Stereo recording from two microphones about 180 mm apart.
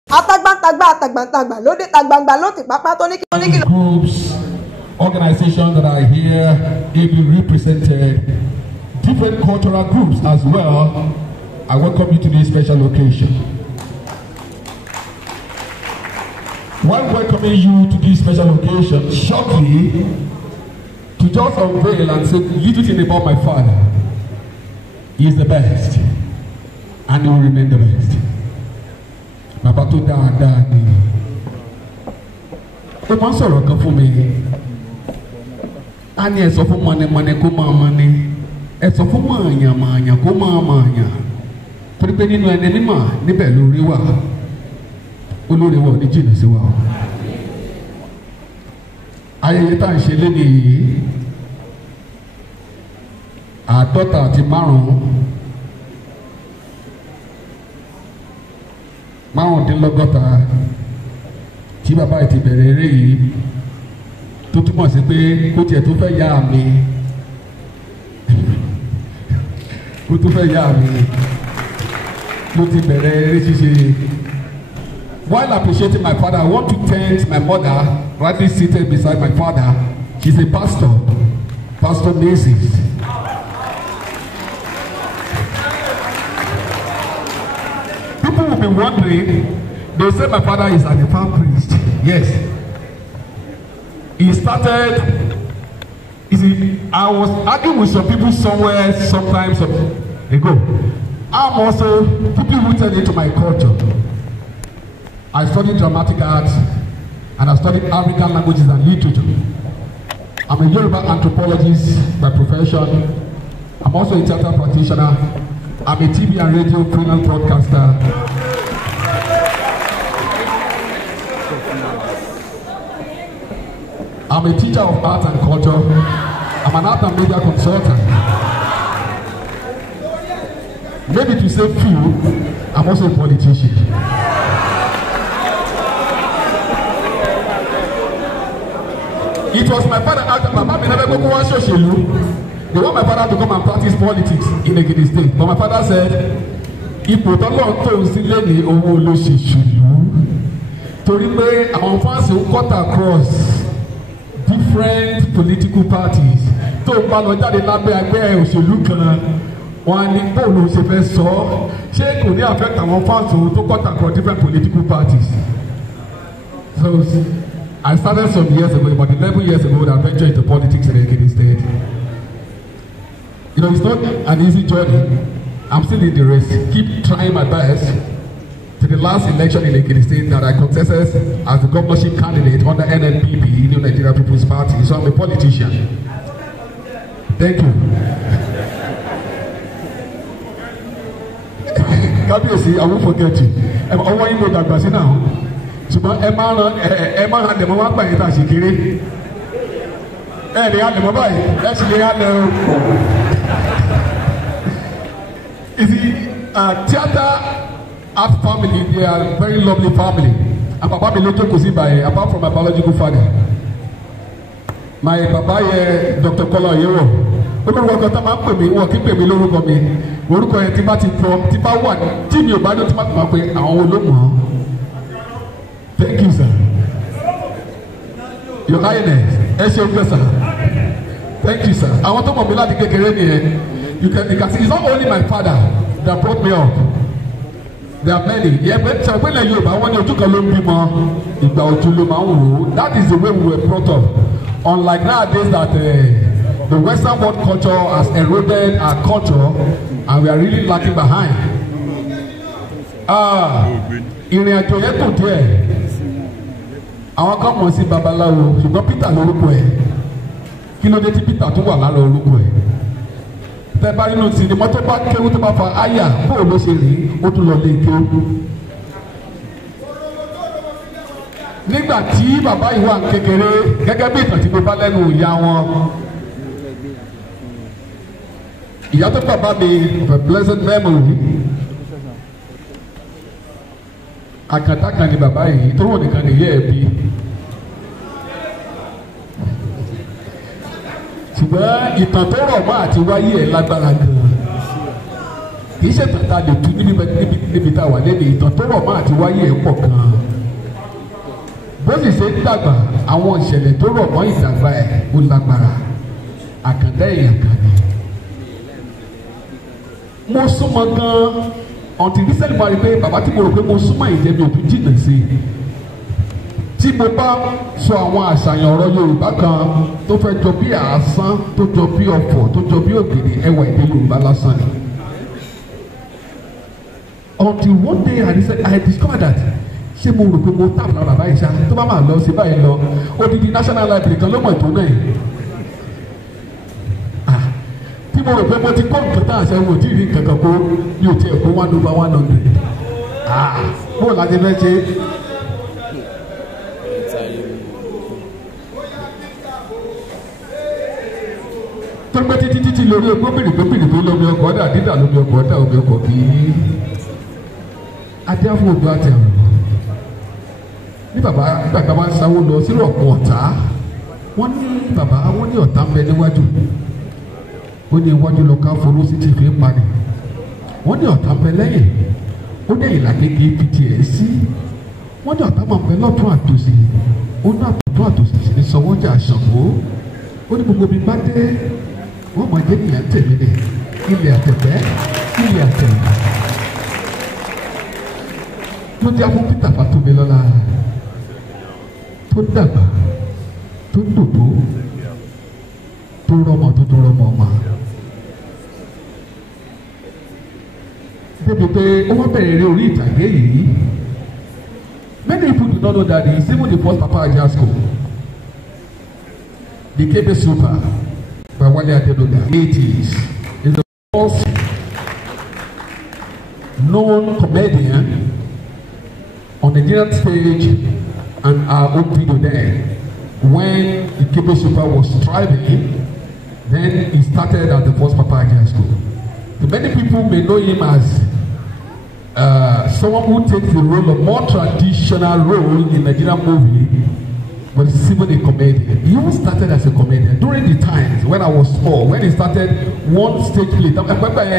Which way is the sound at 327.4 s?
25° right (ahead or behind).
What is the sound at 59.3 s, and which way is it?
A man's voice, 30° right (ahead or behind).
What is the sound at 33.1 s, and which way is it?
A man's voice, 25° right (ahead or behind).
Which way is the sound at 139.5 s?
25° right (ahead or behind).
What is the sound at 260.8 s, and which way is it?
A man's voice, 25° right (ahead or behind).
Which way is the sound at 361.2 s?
25° right (ahead or behind).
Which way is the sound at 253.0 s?
25° right (ahead or behind).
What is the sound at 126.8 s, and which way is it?
A man's voice, 30° right (ahead or behind).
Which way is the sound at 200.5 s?
25° right (ahead or behind).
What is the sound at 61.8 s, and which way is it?
A man's voice, 30° right (ahead or behind).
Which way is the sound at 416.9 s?
25° right (ahead or behind).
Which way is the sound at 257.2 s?
25° right (ahead or behind).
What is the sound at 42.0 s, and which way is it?
A man's voice, 25° right (ahead or behind).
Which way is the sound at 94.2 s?
10° right (ahead or behind).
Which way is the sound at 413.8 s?
25° right (ahead or behind).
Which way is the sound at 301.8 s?
25° right (ahead or behind).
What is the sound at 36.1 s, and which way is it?
A man's voice, 25° right (ahead or behind).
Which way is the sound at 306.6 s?
25° right (ahead or behind).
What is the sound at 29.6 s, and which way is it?
A man's voice, 35° right (ahead or behind).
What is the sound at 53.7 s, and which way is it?
A man's voice, 30° right (ahead or behind).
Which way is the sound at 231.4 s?
25° right (ahead or behind).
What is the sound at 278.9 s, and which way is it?
A man's voice, 25° right (ahead or behind).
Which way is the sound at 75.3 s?
30° right (ahead or behind).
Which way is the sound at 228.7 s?
25° right (ahead or behind).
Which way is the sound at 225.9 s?
25° right (ahead or behind).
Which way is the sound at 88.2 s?
10° right (ahead or behind).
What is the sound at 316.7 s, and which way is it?
A man's voice, 25° right (ahead or behind).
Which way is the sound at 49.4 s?
30° right (ahead or behind).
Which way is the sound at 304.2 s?
25° right (ahead or behind).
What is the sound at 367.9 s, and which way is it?
A man's voice, 25° right (ahead or behind).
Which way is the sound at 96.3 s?
15° right (ahead or behind).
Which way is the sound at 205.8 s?
25° right (ahead or behind).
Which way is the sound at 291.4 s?
25° right (ahead or behind).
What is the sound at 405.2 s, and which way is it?
A man's voice, 25° right (ahead or behind).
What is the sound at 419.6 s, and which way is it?
Speech, 25° right (ahead or behind).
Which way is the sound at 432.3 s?
25° right (ahead or behind).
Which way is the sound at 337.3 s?
25° right (ahead or behind).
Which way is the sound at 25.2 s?
35° right (ahead or behind).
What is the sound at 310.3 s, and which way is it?
A man's voice, 25° right (ahead or behind).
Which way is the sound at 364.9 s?
25° right (ahead or behind).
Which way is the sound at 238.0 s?
25° right (ahead or behind).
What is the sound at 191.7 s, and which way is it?
A man's voice, 25° right (ahead or behind).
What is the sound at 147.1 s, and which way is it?
A man's voice, 25° right (ahead or behind).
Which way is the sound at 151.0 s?
25° right (ahead or behind).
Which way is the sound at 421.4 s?
25° right (ahead or behind).